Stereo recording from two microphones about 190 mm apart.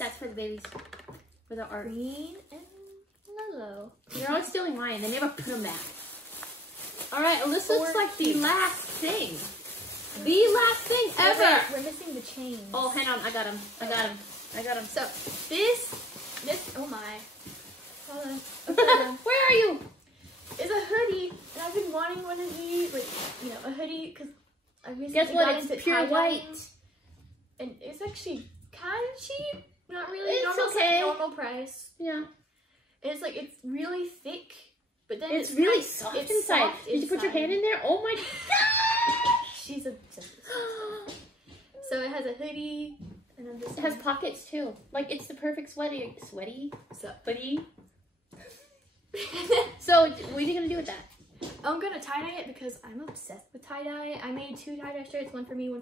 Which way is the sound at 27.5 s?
Centre (ahead or behind).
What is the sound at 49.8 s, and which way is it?
A woman's voice, 15° left (ahead or behind).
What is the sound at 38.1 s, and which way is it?
Speech, centre (ahead or behind).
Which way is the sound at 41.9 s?
5° right (ahead or behind).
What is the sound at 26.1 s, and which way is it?
A woman's voice, 15° left (ahead or behind).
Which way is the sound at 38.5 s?
10° left (ahead or behind).